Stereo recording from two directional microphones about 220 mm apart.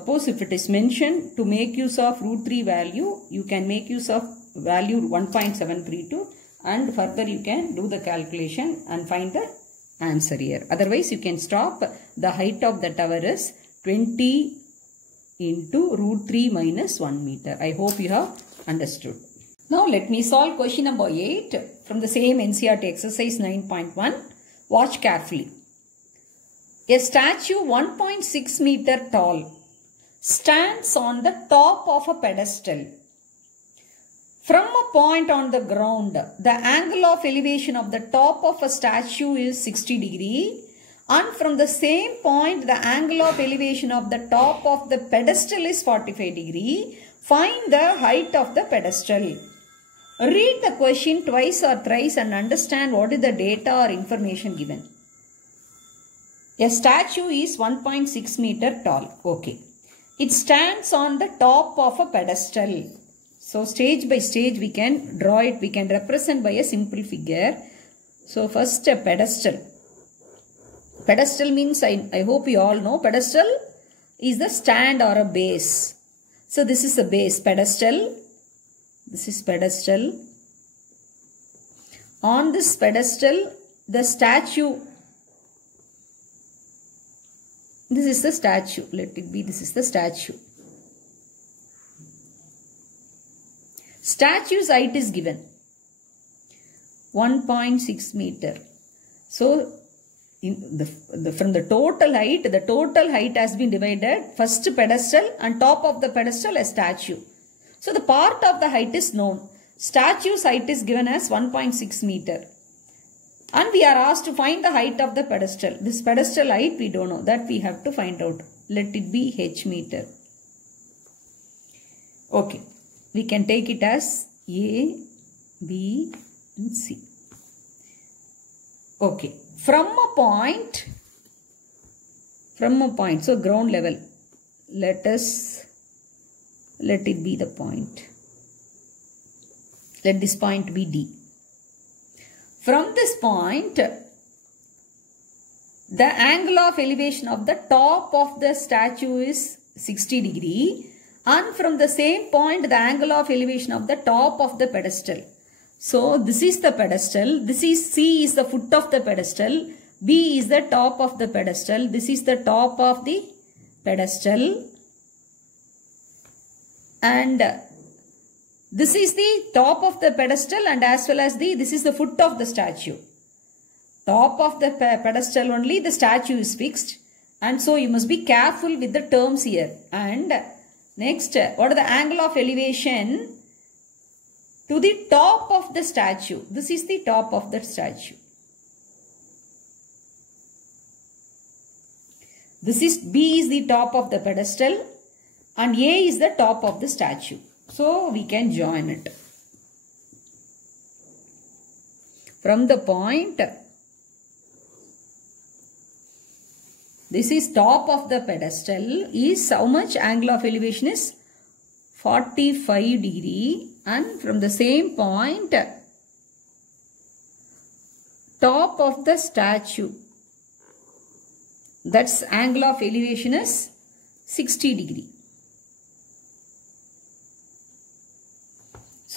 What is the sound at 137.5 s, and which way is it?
A woman's voice, 40° left (ahead or behind).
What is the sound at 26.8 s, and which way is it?
A woman's voice, 40° left (ahead or behind).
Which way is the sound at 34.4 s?
40° left (ahead or behind).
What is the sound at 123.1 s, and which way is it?
A woman's voice, 40° left (ahead or behind).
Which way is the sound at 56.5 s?
40° left (ahead or behind).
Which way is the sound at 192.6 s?
35° left (ahead or behind).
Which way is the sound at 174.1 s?
40° left (ahead or behind).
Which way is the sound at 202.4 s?
40° left (ahead or behind).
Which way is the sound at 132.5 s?
40° left (ahead or behind).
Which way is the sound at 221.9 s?
35° left (ahead or behind).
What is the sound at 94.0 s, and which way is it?
Speech, 40° left (ahead or behind).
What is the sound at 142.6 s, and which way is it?
A woman's voice, 40° left (ahead or behind).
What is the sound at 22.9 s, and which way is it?
A woman's voice, 40° left (ahead or behind).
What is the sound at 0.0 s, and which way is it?
Speech, 35° left (ahead or behind).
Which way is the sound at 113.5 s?
40° left (ahead or behind).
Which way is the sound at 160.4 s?
35° left (ahead or behind).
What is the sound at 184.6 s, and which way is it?
A woman's voice, 35° left (ahead or behind).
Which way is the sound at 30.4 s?
45° left (ahead or behind).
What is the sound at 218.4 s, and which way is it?
Speech, 40° left (ahead or behind).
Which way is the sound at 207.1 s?
40° left (ahead or behind).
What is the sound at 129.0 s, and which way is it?
A woman's voice, 40° left (ahead or behind).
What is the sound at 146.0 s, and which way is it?
A woman's voice, 45° left (ahead or behind).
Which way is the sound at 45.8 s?
40° left (ahead or behind).